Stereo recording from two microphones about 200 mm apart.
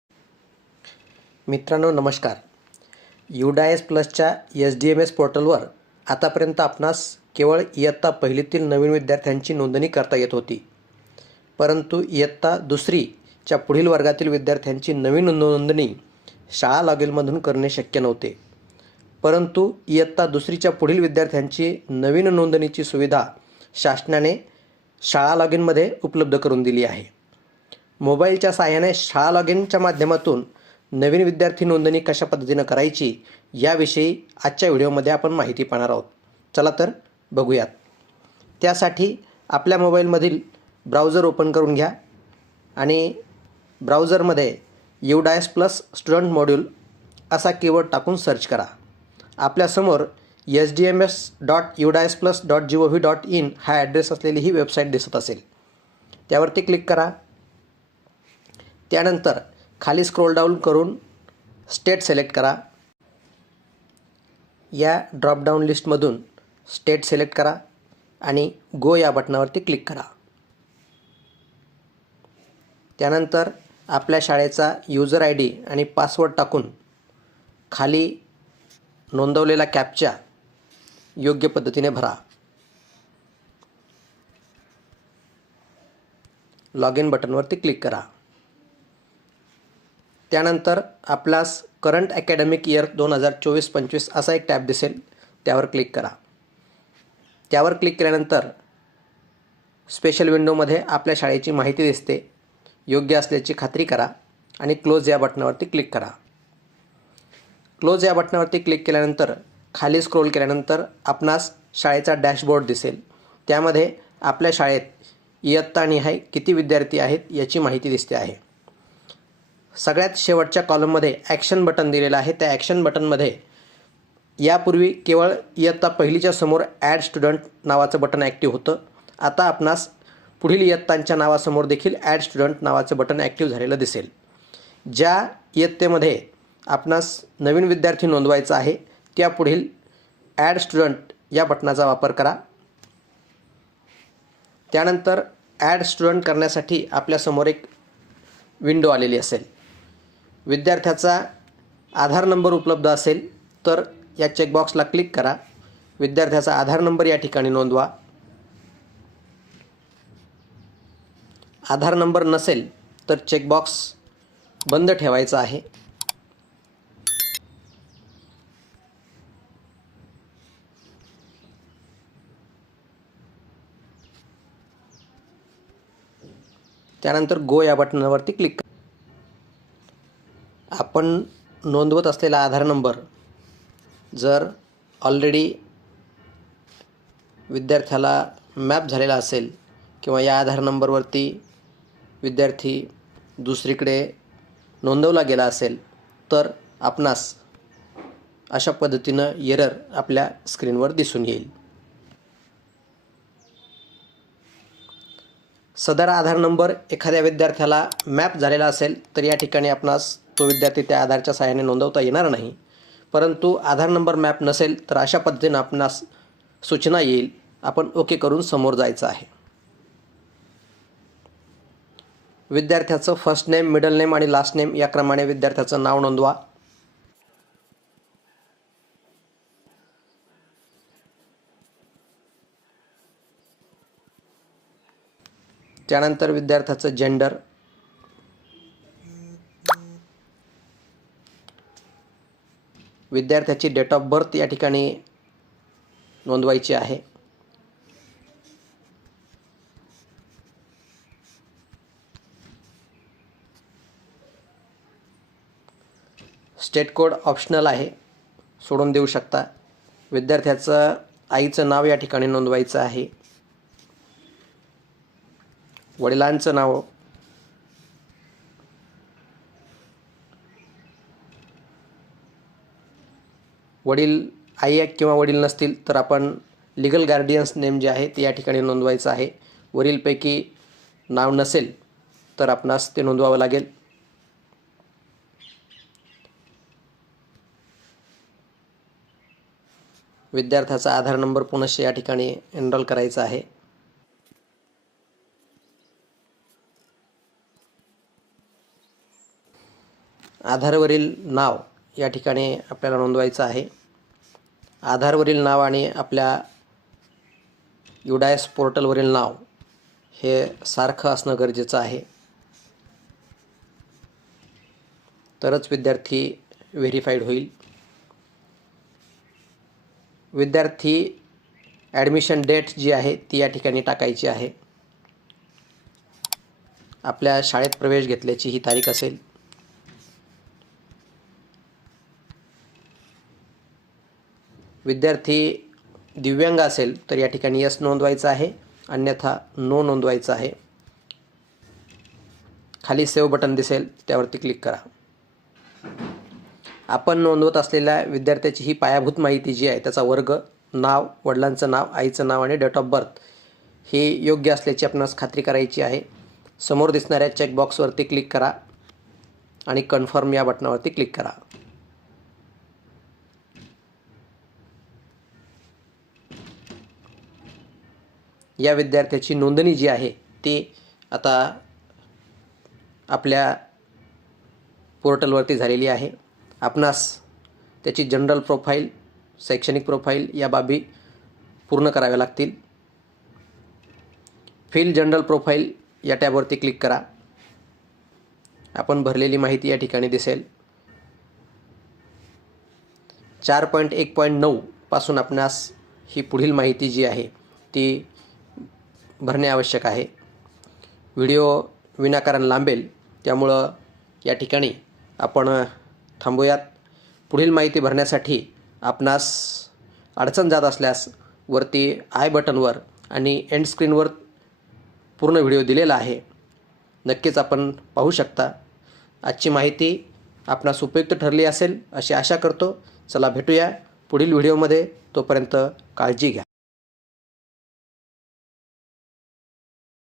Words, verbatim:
मित्रांनो नमस्कार. युडाएस प्लसच्या S D M S पोर्टलवर आतापर्यंत आपणास केवळ इयत्ता पहिलीतील नवीन विद्यार्थ्यांची नोंदणी करता येत होती, परंतु इयत्ता दुसरीच्या पुढील वर्गातील विद्यार्थ्यांची नवीन नोंदणी शाळा लॉगिनमधून करणे शक्य नव्हते. परंतु इयत्ता दुसरीच्या पुढील विद्यार्थ्यांची नवीन नोंदणीची सुविधा शासनाने शाळा लॉगिनमध्ये उपलब्ध करून दिली आहे. मोबाईलच्या सहाय्याने शाळा लॉगिनच्या माध्यमातून नवीन विद्यार्थी नोंदणी कशा पद्धतीने करायची याविषयी आजच्या व्हिडिओमध्ये आपण माहिती पाहणार आहोत. चला तर बघूयात. त्यासाठी आपल्या मोबाईलमधील ब्राउझर ओपन करून घ्या आणि ब्राउझरमध्ये युडाएस प्लस स्टुडंट मॉड्यूल असा कीवर्ड टाकून सर्च करा. आपल्यासमोर S D M S dot युडाएस plus dot G O V dot in हा ॲड्रेस असलेली ही वेबसाईट दिसत असेल. त्यावरती क्लिक करा. त्यानंतर खाली स्क्रोल डाऊन करून स्टेट सिलेक्ट करा. या ड्रॉपडाऊन लिस्टमधून स्टेट सिलेक्ट करा आणि गो या बटनावरती क्लिक करा. त्यानंतर आपल्या शाळेचा यूजर आय डी आणि पासवर्ड टाकून खाली नोंदवलेला कॅप्चा योग्य पद्धतीने भरा. लॉग इन बटनवरती क्लिक करा. त्यानंतर आपल्यास करंट अकॅडमिक इयर दोन हजार चोवीस पंचवीस असा एक टॅब दिसेल, त्यावर क्लिक करा. त्यावर क्लिक केल्यानंतर स्पेशल विंडोमध्ये आपल्या शाळेची माहिती दिसते. योग्य असल्याची खात्री करा आणि क्लोज या बटनावरती क्लिक करा. क्लोज या बटनावरती क्लिक केल्यानंतर खाली स्क्रोल केल्यानंतर आपणास शाळेचा डॅशबोर्ड दिसेल. त्यामध्ये आपल्या शाळेत इयत्ता निहाय किती विद्यार्थी आहेत याची माहिती दिसते आहे. सगळ्यात शेवटच्या कॉलममध्ये ॲक्शन बटन दिलेलं आहे. त्या ॲक्शन बटनमध्ये यापूर्वी केवळ इयत्ता पहिलीच्या समोर ॲड स्टुडंट नावाचं बटन ॲक्टिव्ह होतं. आता आपणास पुढील इयत्तांच्या नावासमोर देखील ॲड स्टुडंट नावाचं बटन ॲक्टिव्ह झालेलं दिसेल. ज्या इयत्तेमध्ये आपणास नवीन विद्यार्थी नोंदवायचा आहे त्या पुढील ॲड स्टुडंट या बटनाचा वापर करा. त्यानंतर ॲड स्टुडंट करण्यासाठी आपल्यासमोर एक विंडो आलेली असेल. विद्यार्थ्याचा आधार नंबर उपलब्ध असेल तर या चेकबॉक्सला क्लिक करा. विद्यार्थ्याचा आधार नंबर या ठिकाणी नोंदवा. आधार नंबर नसेल तर चेकबॉक्स बंद ठेवायचा आहे. त्यानंतर गो या बटनावरती क्लिक करा. आपण नोंदवत असलेला आधार नंबर जर ऑलरेडी विद्यार्थ्याला मॅप झालेला असेल किंवा या आधार नंबरवरती विद्यार्थी दुसरीकडे नोंदवला गेला असेल तर आपणास अशा पद्धतीनं एरर आपल्या स्क्रीनवर दिसून येईल. सदर आधार नंबर एखाद्या विद्यार्थ्याला मॅप झालेला असेल तर या ठिकाणी आपणास तो विद्यार्थी त्या आधारच्या सहाय्याने नोंदवता येणार नाही. परंतु आधार नंबर मॅप नसेल तर अशा पद्धतीने आपणास सूचना येईल. आपण ओके करून समोर जायचं आहे. विद्यार्थ्याचं फर्स्ट नेम, मिडल नेम आणि लास्ट नेम या क्रमाने विद्यार्थ्याचं नाव नोंदवा. त्यानंतर विद्यार्थ्याचं जेंडर, विद्यार्थ्याची डेट ऑफ बर्थ या ठिकाणी नोंदवायची आहे. स्टेट कोड ऑप्शनल आहे, सोडून देऊ शकता. विद्यार्थ्याचं आईचं नाव या ठिकाणी नोंदवायचं आहे. वडिलांचं नाव, वडील आई किंवा वडील नसतील तर आपण लीगल गार्डियन्स नेम जे आहे ते या ठिकाणी नोंदवायचं आहे. वरीलपैकी नाव नसेल तर आपणास ते नोंदवावं लागेल. विद्यार्थ्याचा आधार नंबर पुनश्च या ठिकाणी एनरोल करायचा आहे. आधारवरील नाव या ठिकाणी आपल्याला नोंदवायचं आहे. आधारवरील नाव आणि आपल्या युडायस पोर्टलवरील नाव हे सारखं असणं गरजेचं आहे, तरच विद्यार्थी व्हेरीफाईड होईल. विद्यार्थी ॲडमिशन डेट जी आहे ती या ठिकाणी टाकायची आहे. आपल्या शाळेत प्रवेश घेतल्याची ही तारीख असेल. विद्यार्थी दिव्यांग असेल तर या ठिकाणी यस नोंदवायचं आहे, अन्यथा नो नोंदवायचं आहे. खाली सेव्ह बटन दिसेल त्यावरती क्लिक करा. आपण नोंदवत असलेल्या विद्यार्थ्याची ही पायाभूत माहिती जी आहे, त्याचा वर्ग, नाव, वडिलांचं नाव, आईचं नाव आणि डेट ऑफ बर्थ हे योग्य असल्याची आपणास खात्री करायची आहे. समोर दिसणाऱ्या चेकबॉक्सवरती क्लिक करा आणि कन्फर्म या बटनावरती क्लिक करा. या विद्यार्थ्याची नोंदणी जी आहे ती आता आपल्या पोर्टलवरती झालेली आहे. आपणास त्याची जनरल प्रोफाईल, शैक्षणिक प्रोफाईल या बाबी पूर्ण कराव्या लागतील. फिल जनरल प्रोफाईल या टॅबवरती क्लिक करा. आपण भरलेली माहिती या ठिकाणी दिसेल. चार पॉईंट एक पॉईंट नऊ पासून आपणास ही पुढील माहिती जी आहे ती भरणे आवश्यक आहे. व्हिडिओ विनाकारण लांबेल, त्यामुळं या ठिकाणी आपण थांबूयात. पुढील माहिती भरण्यासाठी आपणास अडचण जात असल्यास वरती आय बटनवर आणि एंड स्क्रीनवर पूर्ण व्हिडिओ दिलेला आहे, नक्कीच आपण पाहू शकता. आजची माहिती आपणास उपयुक्त ठरली असेल अशी आशा करतो. चला भेटूया पुढील व्हिडिओमध्ये. तोपर्यंत काळजी घ्या.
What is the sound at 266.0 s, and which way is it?
Speech, 20° right (ahead or behind).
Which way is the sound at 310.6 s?
15° right (ahead or behind).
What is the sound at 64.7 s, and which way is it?
Speech, 15° right (ahead or behind).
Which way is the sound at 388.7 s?
15° right (ahead or behind).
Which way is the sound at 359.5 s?
15° right (ahead or behind).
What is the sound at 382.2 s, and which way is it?
Speech, 15° right (ahead or behind).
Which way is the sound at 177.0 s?
15° right (ahead or behind).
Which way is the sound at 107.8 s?
15° right (ahead or behind).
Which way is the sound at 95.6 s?
15° right (ahead or behind).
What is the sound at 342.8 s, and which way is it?
Speech, 15° right (ahead or behind).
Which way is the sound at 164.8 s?
15° right (ahead or behind).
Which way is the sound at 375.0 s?
15° right (ahead or behind).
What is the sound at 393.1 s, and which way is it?
A man's voice, 15° right (ahead or behind).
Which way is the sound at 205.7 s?
15° right (ahead or behind).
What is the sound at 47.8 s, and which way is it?
Speech, 15° right (ahead or behind).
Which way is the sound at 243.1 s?
15° right (ahead or behind).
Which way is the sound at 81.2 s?
15° right (ahead or behind).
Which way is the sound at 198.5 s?
15° right (ahead or behind).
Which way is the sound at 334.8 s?
15° right (ahead or behind).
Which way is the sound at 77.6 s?
15° right (ahead or behind).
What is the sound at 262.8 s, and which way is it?
Speech, 15° right (ahead or behind).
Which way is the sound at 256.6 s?
15° right (ahead or behind).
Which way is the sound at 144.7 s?
15° right (ahead or behind).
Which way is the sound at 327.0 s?
15° right (ahead or behind).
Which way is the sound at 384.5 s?
15° right (ahead or behind).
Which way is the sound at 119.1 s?
15° right (ahead or behind).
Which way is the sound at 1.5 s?
15° right (ahead or behind).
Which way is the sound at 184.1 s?
20° right (ahead or behind).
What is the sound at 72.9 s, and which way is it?
Speech, 15° right (ahead or behind).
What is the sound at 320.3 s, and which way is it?
Speech, 15° right (ahead or behind).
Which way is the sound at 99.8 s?
10° right (ahead or behind).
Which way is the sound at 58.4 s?
15° right (ahead or behind).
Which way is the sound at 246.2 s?
15° right (ahead or behind).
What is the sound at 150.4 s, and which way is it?
Speech, 20° right (ahead or behind).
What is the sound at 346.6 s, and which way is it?
Speech, 15° right (ahead or behind).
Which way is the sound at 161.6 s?
15° right (ahead or behind).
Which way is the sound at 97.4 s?
15° right (ahead or behind).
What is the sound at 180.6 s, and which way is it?
Speech, 20° right (ahead or behind).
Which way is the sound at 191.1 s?
20° right (ahead or behind).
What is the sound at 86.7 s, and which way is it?
Speech, 15° right (ahead or behind).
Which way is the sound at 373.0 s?
15° right (ahead or behind).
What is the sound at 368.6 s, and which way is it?
Speech, 15° right (ahead or behind).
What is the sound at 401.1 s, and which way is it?
Speech, 15° right (ahead or behind).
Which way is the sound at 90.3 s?
15° right (ahead or behind).